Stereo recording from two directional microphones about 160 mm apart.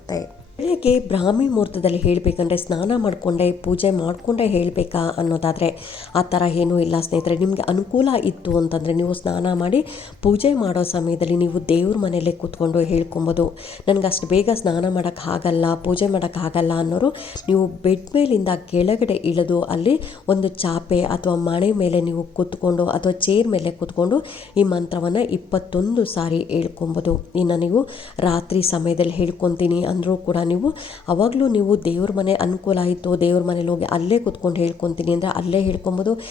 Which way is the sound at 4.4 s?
40° left (ahead or behind).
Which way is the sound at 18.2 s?
35° left (ahead or behind).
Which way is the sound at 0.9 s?
40° left (ahead or behind).